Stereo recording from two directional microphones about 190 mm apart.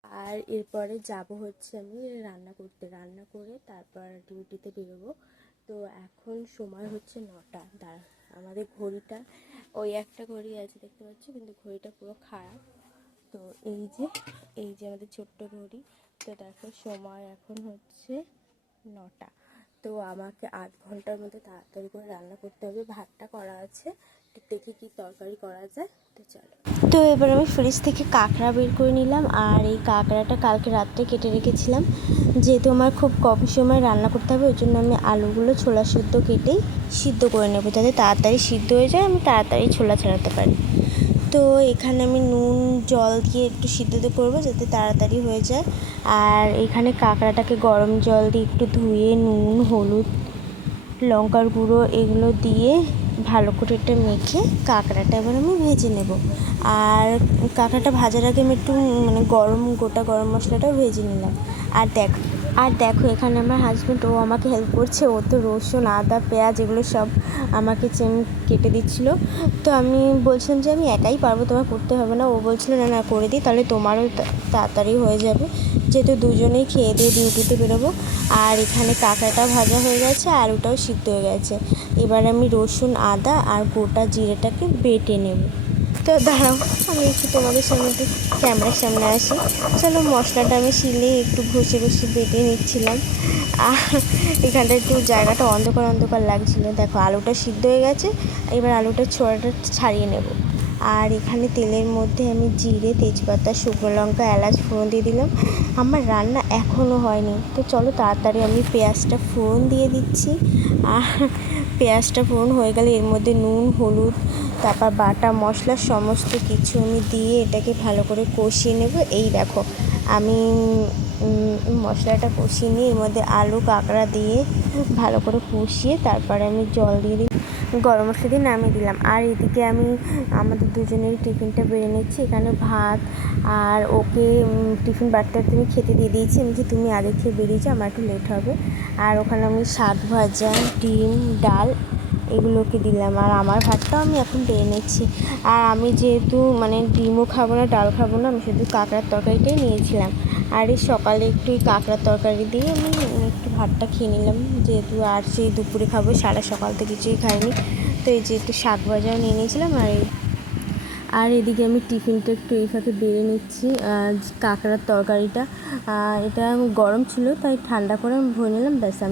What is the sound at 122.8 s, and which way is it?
Speech, 15° right (ahead or behind).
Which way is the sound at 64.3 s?
20° right (ahead or behind).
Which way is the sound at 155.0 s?
20° right (ahead or behind).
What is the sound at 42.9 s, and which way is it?
Speech, 20° right (ahead or behind).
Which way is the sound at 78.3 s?
25° right (ahead or behind).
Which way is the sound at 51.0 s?
15° right (ahead or behind).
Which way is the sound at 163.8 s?
15° right (ahead or behind).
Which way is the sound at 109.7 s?
20° right (ahead or behind).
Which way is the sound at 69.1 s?
25° right (ahead or behind).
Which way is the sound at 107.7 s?
10° right (ahead or behind).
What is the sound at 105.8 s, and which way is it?
Speech, 15° right (ahead or behind).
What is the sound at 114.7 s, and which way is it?
Speech, 15° right (ahead or behind).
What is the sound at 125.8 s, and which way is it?
Speech, 10° right (ahead or behind).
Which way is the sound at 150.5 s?
15° right (ahead or behind).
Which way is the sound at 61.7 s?
15° right (ahead or behind).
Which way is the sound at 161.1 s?
20° right (ahead or behind).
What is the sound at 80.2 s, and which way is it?
A woman's voice, 20° right (ahead or behind).